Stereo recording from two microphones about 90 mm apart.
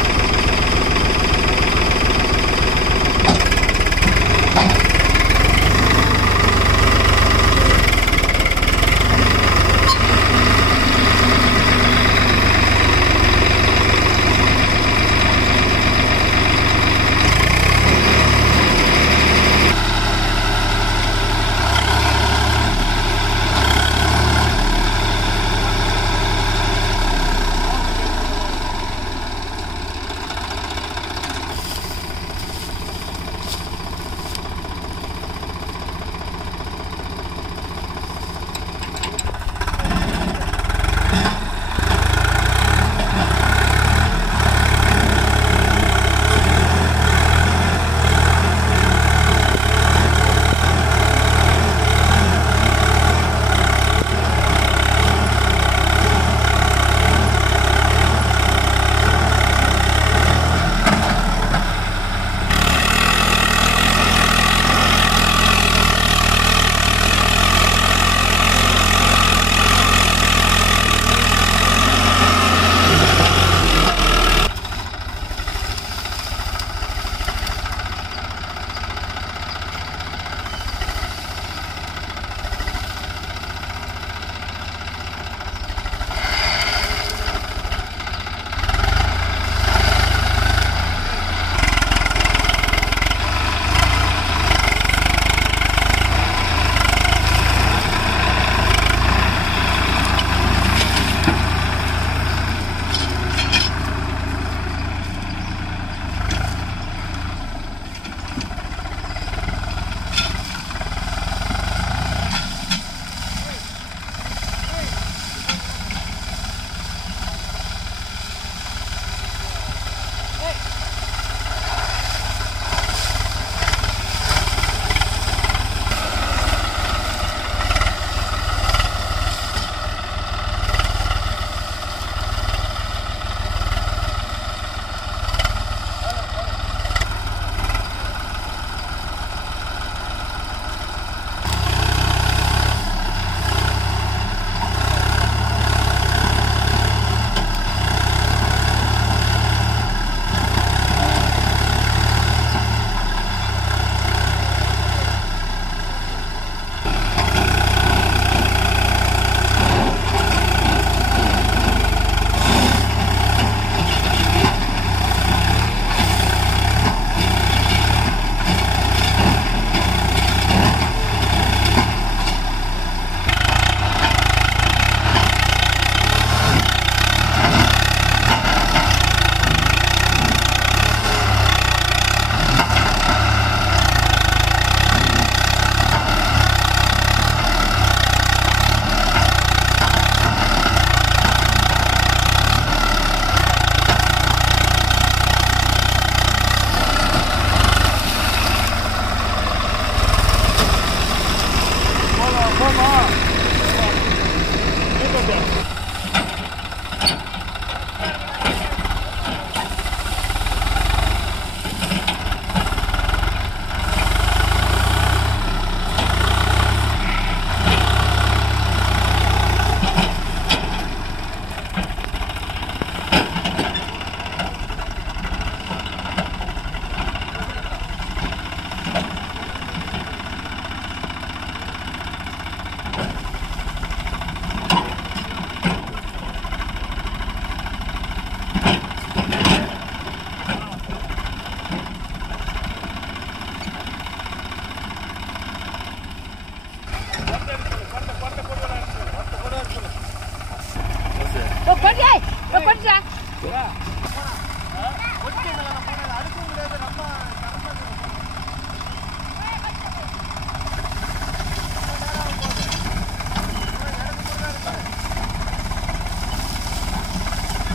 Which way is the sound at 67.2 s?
15° left (ahead or behind).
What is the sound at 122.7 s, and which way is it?
Vehicle, centre (ahead or behind).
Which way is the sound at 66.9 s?
5° right (ahead or behind).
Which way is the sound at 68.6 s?
Centre (ahead or behind).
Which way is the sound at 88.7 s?
Centre (ahead or behind).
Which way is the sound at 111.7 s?
10° left (ahead or behind).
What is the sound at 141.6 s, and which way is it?
Vehicle, 30° left (ahead or behind).